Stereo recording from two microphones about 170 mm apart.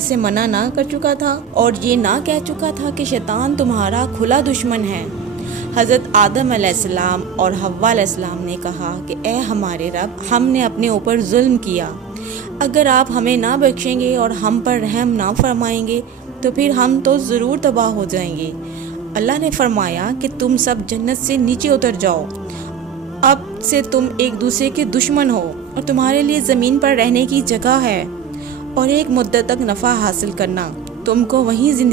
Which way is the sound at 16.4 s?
50° right (ahead or behind).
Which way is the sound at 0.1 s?
55° right (ahead or behind).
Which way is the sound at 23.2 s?
55° right (ahead or behind).